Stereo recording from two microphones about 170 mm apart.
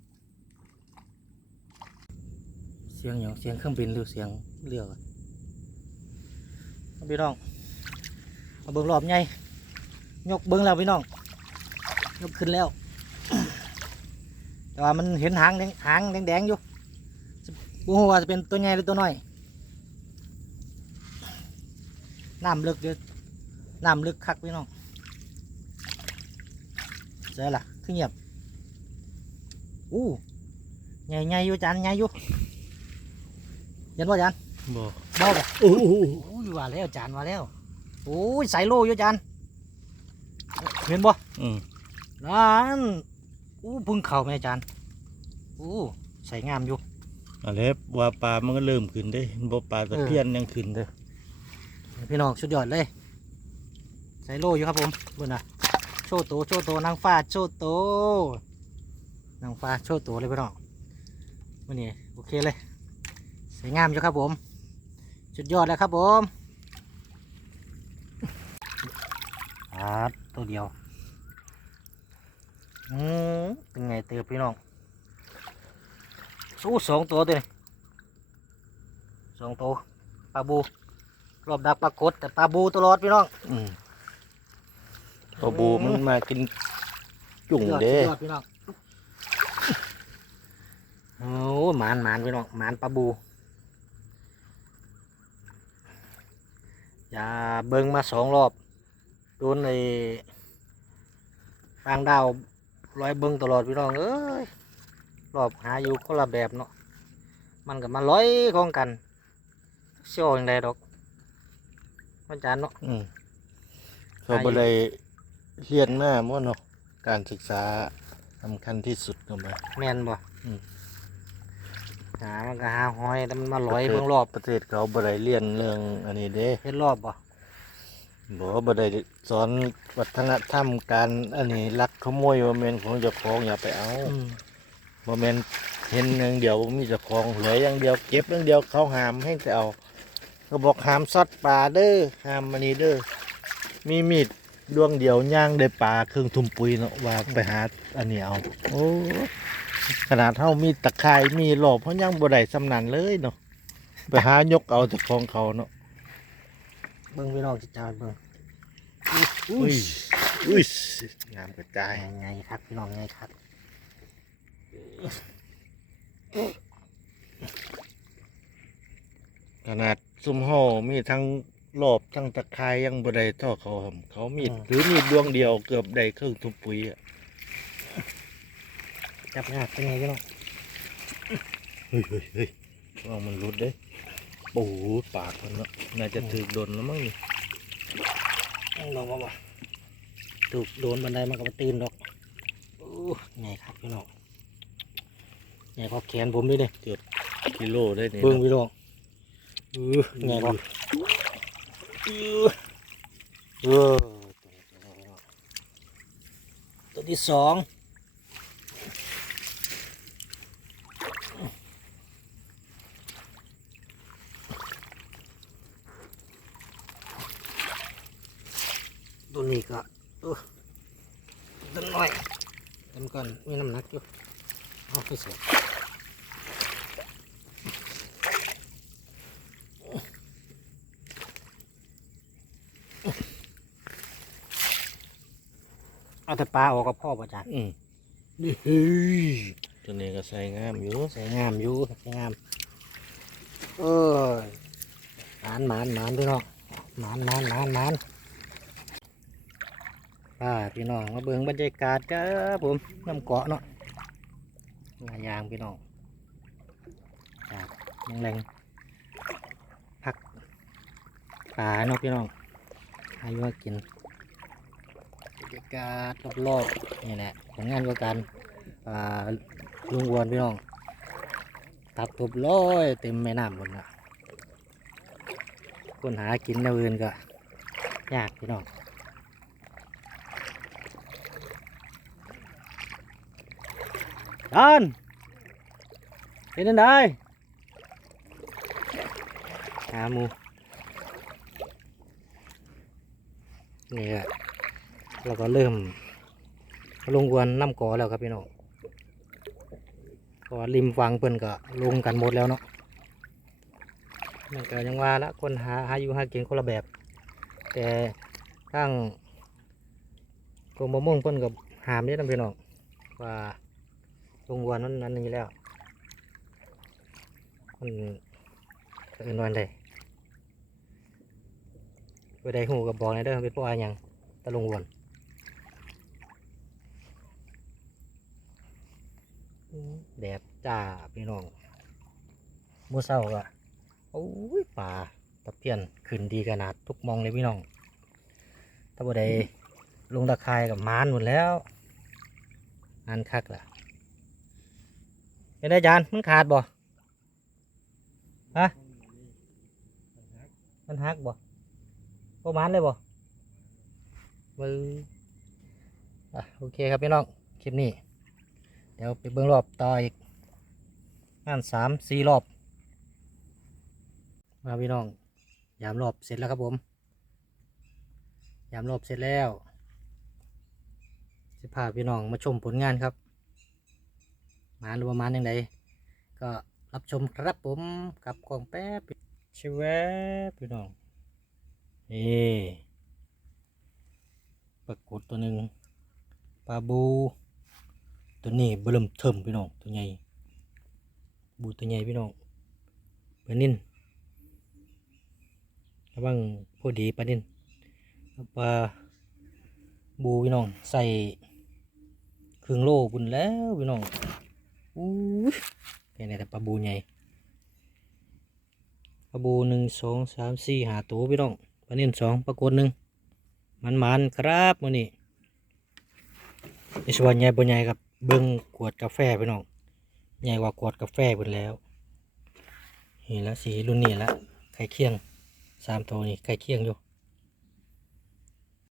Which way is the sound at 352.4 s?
15° right (ahead or behind).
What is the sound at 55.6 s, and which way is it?
Chop, 15° right (ahead or behind).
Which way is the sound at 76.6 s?
Centre (ahead or behind).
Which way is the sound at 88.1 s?
30° right (ahead or behind).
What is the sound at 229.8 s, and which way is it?
Biting, 15° left (ahead or behind).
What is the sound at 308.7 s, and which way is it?
Speech, 15° left (ahead or behind).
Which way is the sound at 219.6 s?
10° left (ahead or behind).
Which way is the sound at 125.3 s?
15° right (ahead or behind).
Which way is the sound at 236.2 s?
20° left (ahead or behind).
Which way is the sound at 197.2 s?
5° left (ahead or behind).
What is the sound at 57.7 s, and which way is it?
Speech, centre (ahead or behind).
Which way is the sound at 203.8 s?
15° left (ahead or behind).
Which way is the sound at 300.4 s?
10° left (ahead or behind).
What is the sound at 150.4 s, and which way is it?
Speech, 15° right (ahead or behind).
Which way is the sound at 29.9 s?
5° left (ahead or behind).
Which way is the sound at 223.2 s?
20° left (ahead or behind).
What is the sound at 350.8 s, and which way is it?
Speech, 20° right (ahead or behind).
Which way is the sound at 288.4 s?
35° right (ahead or behind).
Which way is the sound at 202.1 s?
10° left (ahead or behind).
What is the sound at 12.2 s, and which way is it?
Speech, 15° left (ahead or behind).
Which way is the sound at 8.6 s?
20° left (ahead or behind).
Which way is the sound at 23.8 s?
15° left (ahead or behind).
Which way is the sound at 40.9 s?
5° left (ahead or behind).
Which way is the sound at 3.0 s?
15° left (ahead or behind).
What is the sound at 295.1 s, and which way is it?
Speech, 5° left (ahead or behind).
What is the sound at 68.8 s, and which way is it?
Trickle, 35° right (ahead or behind).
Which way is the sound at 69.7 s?
15° left (ahead or behind).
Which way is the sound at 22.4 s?
15° left (ahead or behind).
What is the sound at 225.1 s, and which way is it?
Speech, 5° right (ahead or behind).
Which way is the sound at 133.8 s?
30° right (ahead or behind).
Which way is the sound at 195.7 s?
40° left (ahead or behind).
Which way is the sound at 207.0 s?
30° left (ahead or behind).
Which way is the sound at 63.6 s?
10° left (ahead or behind).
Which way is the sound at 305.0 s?
10° left (ahead or behind).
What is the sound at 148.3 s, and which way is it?
Speech, 35° left (ahead or behind).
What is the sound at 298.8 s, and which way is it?
Boat, 35° right (ahead or behind).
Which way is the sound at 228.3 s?
50° left (ahead or behind).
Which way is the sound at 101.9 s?
Centre (ahead or behind).